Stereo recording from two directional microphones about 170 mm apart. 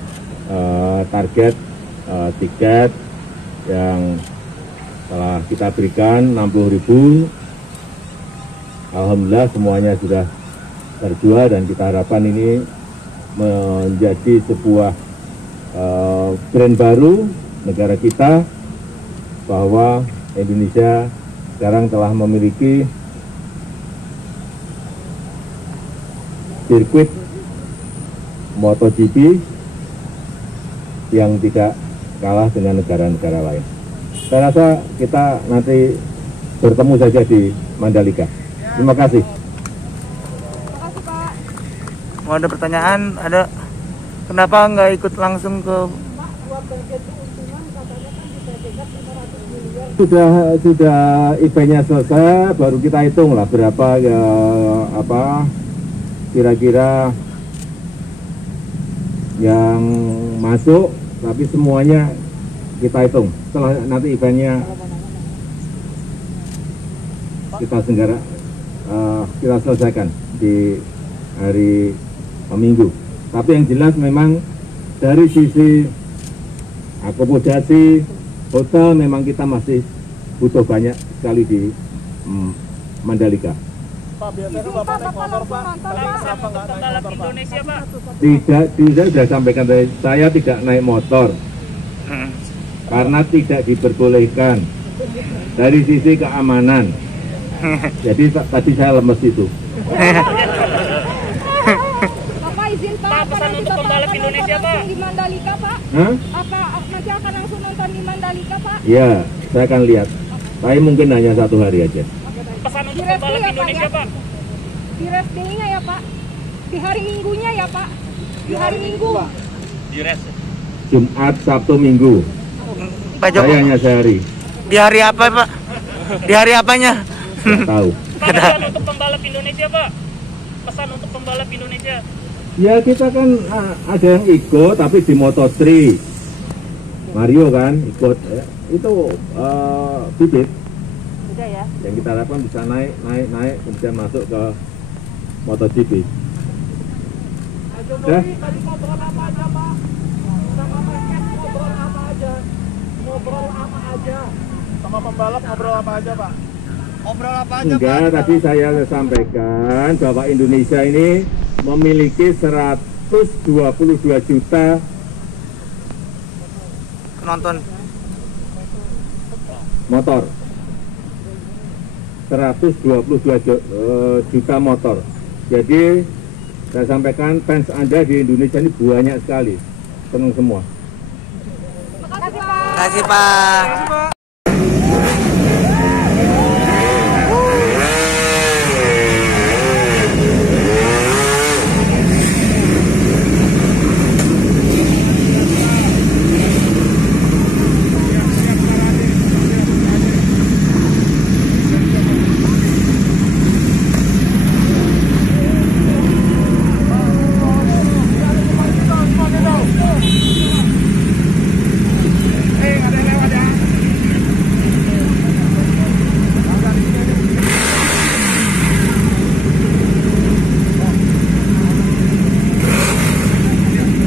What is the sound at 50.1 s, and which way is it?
Speech, 15° right (ahead or behind).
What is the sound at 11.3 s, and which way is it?
Speech, 40° right (ahead or behind).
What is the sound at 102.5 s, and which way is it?
Vehicle, 45° right (ahead or behind).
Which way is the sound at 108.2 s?
50° right (ahead or behind).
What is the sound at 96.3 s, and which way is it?
Speech, 40° right (ahead or behind).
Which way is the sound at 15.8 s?
25° right (ahead or behind).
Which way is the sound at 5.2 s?
40° right (ahead or behind).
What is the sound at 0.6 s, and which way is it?
Mantra, 40° right (ahead or behind).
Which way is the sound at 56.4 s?
20° right (ahead or behind).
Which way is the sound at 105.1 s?
45° right (ahead or behind).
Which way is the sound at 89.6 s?
50° right (ahead or behind).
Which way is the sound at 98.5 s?
35° right (ahead or behind).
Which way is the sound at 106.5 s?
45° right (ahead or behind).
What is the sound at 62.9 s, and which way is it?
Speech, 20° right (ahead or behind).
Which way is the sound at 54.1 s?
25° right (ahead or behind).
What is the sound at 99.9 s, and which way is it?
Speech, 5° left (ahead or behind).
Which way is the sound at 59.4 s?
20° right (ahead or behind).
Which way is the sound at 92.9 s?
40° right (ahead or behind).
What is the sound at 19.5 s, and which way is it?
Speech, 25° right (ahead or behind).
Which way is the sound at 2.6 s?
45° right (ahead or behind).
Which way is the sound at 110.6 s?
40° right (ahead or behind).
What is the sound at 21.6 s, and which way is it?
Speech, 25° right (ahead or behind).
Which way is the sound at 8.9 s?
40° right (ahead or behind).